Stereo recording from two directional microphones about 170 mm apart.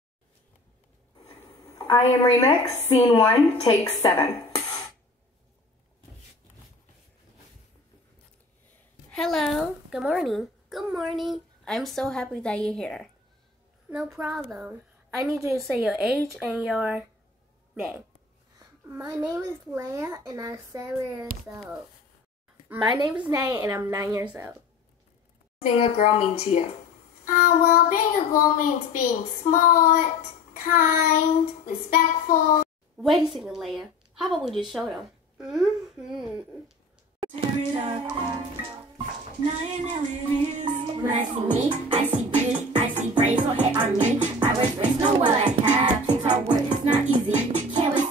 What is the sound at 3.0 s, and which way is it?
A woman's voice, 25° left (ahead or behind).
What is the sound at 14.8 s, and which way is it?
A woman's voice, 15° right (ahead or behind).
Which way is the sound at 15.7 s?
5° right (ahead or behind).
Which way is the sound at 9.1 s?
Centre (ahead or behind).